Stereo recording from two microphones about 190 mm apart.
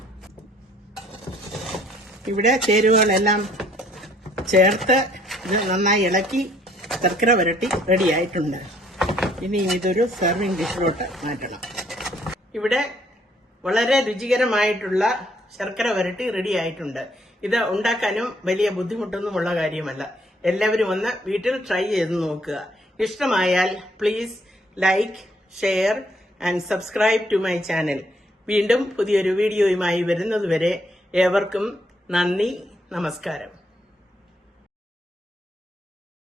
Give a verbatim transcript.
ഇവിടെ ചേരുവകളെല്ലാം ചേർത്ത് ഇത് നന്നായി ഇളക്കി ശർക്കര വരട്ടി റെഡിയായിട്ടുണ്ട്. ഇനി ഇതൊരു സെർവിംഗ് ഡിഷിലോട്ട് മാറ്റണം. ഇവിടെ വളരെ രുചികരമായിട്ടുള്ള ശർക്കര വരട്ടി റെഡിയായിട്ടുണ്ട്. ഇത് ഉണ്ടാക്കാനും വലിയ ബുദ്ധിമുട്ടൊന്നുമുള്ള കാര്യമല്ല. എല്ലാവരും ഒന്ന് വീട്ടിൽ ട്രൈ ചെയ്ത് നോക്കുക. ഇഷ്ടമായാൽ please like, share and subscribe to my channel. വീണ്ടും പുതിയൊരു വീഡിയോയുമായി വരുന്നതുവരെ ഏവർക്കും നന്ദി, നമസ്കാരം.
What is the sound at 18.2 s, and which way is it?
Speech, centre (ahead or behind).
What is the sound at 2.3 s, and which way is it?
Speech, 40° right (ahead or behind).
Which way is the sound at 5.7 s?
40° right (ahead or behind).